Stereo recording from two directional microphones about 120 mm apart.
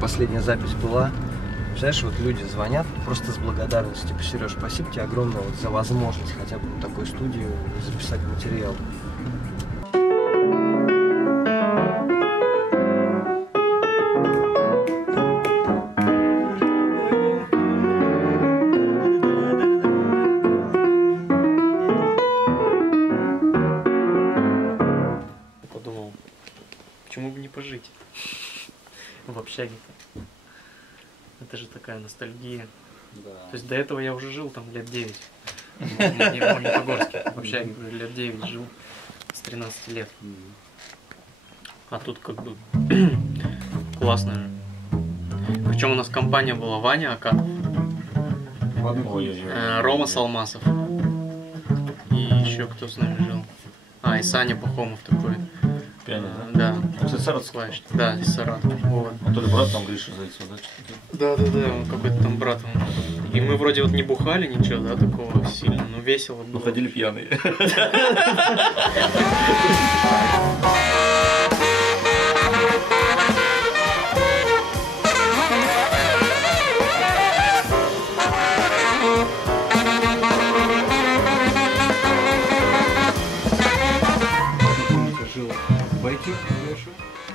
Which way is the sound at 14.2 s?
20° left (ahead or behind).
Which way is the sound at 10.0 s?
20° left (ahead or behind).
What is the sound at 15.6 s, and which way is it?
Music, 30° left (ahead or behind).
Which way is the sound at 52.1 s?
10° left (ahead or behind).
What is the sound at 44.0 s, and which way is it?
Speech, 10° left (ahead or behind).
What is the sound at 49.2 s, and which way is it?
Speech, 10° left (ahead or behind).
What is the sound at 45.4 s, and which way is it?
Speech, 10° left (ahead or behind).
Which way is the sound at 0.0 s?
Centre (ahead or behind).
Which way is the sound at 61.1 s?
10° left (ahead or behind).